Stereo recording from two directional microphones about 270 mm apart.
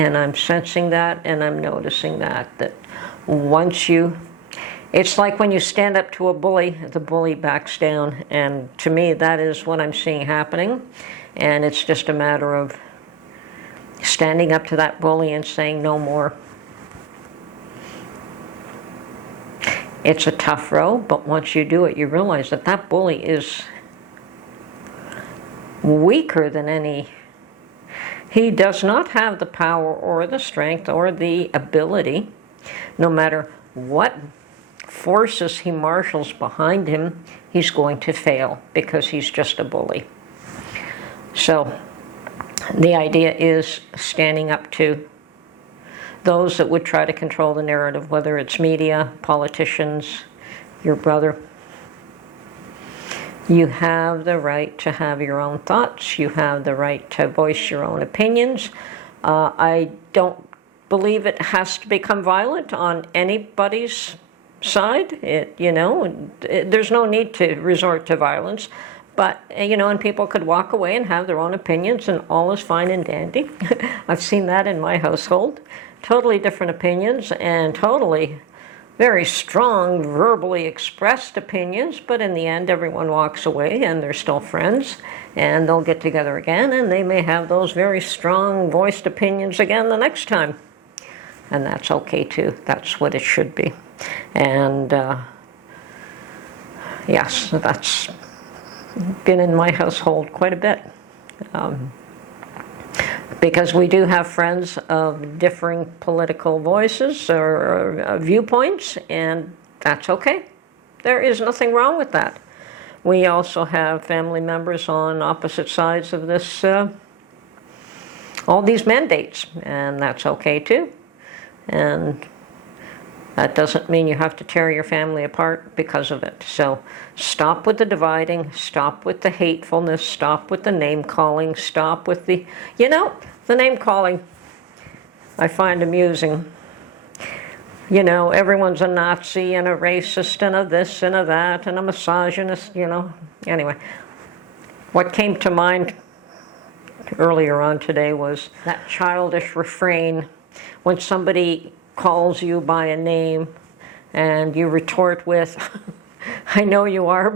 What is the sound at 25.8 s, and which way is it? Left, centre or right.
Speech, centre.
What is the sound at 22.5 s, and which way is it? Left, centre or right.
Speech, centre.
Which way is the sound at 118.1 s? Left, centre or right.
Centre.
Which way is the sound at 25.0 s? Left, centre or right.
Centre.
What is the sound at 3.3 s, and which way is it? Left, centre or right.
Speech, right.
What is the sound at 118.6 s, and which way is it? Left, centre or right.
Speech, centre.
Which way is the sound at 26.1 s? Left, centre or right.
Centre.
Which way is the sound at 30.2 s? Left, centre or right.
Centre.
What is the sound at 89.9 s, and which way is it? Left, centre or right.
Speech, centre.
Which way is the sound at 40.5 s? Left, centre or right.
Centre.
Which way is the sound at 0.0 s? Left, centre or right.
Centre.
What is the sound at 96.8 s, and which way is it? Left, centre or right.
Speech, centre.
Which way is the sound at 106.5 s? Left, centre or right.
Right.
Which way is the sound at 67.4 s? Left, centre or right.
Centre.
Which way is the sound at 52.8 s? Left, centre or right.
Centre.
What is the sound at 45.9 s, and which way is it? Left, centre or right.
Speech, centre.